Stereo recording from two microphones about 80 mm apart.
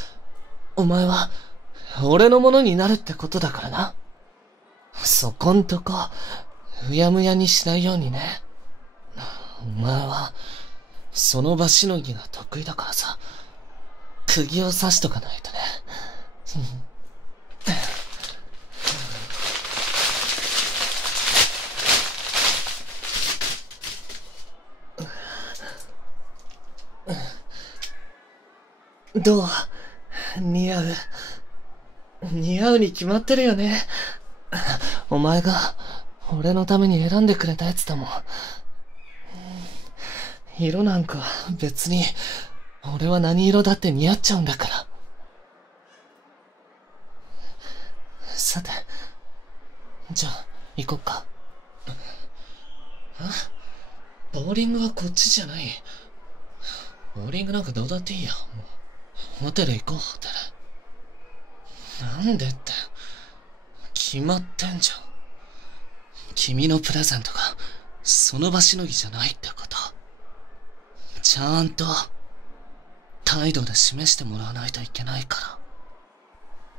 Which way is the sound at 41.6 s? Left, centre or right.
Right.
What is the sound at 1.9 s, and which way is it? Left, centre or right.
Speech, right.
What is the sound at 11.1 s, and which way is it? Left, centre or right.
Speech, right.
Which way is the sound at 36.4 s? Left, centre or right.
Right.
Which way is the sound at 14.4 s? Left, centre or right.
Right.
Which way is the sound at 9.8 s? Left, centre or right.
Right.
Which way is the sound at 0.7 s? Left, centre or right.
Right.